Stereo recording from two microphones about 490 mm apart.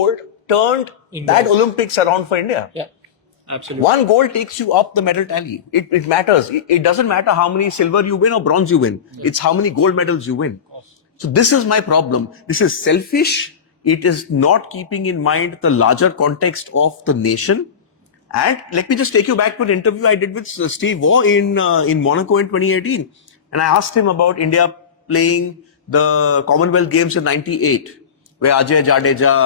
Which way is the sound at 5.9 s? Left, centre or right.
Left.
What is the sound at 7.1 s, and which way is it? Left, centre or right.
A man's voice, left.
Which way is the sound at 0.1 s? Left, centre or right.
Left.